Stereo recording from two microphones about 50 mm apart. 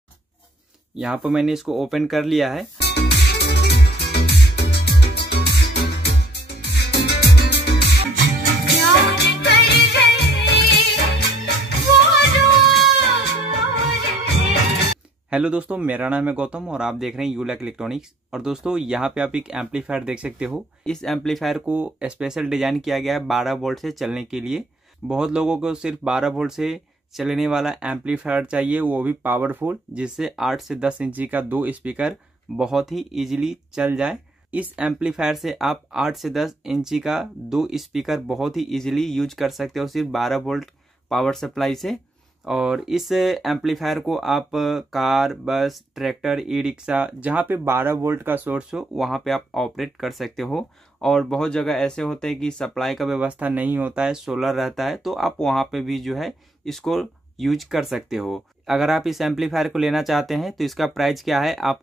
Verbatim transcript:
यहाँ पर मैंने इसको ओपन कर लिया है। हेलो दोस्तों, मेरा नाम है गौतम और आप देख रहे हैं यूलैक इलेक्ट्रॉनिक्स। और दोस्तों यहाँ पे आप एक एम्पलीफायर देख सकते हो। इस एम्पलीफायर को स्पेशल डिजाइन किया गया है बारह वोल्ट से चलने के लिए। बहुत लोगों को सिर्फ बारह वोल्ट से चलने वाला एम्पलीफायर चाहिए, वो भी पावरफुल, जिससे आठ से दस इंची का दो स्पीकर बहुत ही इजीली चल जाए। इस एम्पलीफायर से आप आठ से दस इंची का दो स्पीकर बहुत ही इजीली यूज कर सकते हो सिर्फ बारह वोल्ट पावर सप्लाई से। और इस एम्पलीफायर को आप कार, बस, ट्रैक्टर, ई रिक्शा, जहाँ पे बारह वोल्ट का सोर्स हो वहाँ पे आप ऑपरेट कर सकते हो। और बहुत जगह ऐसे होते हैं कि सप्लाई का व्यवस्था नहीं होता है, सोलर रहता है, तो आप वहाँ पे भी जो है इसको यूज कर सकते हो। अगर आप इस एम्पलीफायर को लेना चाहते हैं तो इसका प्राइस क्या है आप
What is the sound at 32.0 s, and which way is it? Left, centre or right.
Speech, centre.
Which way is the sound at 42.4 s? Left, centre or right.
Centre.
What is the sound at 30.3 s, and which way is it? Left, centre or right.
Speech, centre.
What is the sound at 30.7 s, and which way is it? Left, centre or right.
Speech, centre.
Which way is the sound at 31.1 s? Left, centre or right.
Right.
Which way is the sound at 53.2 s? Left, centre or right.
Right.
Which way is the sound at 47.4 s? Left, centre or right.
Right.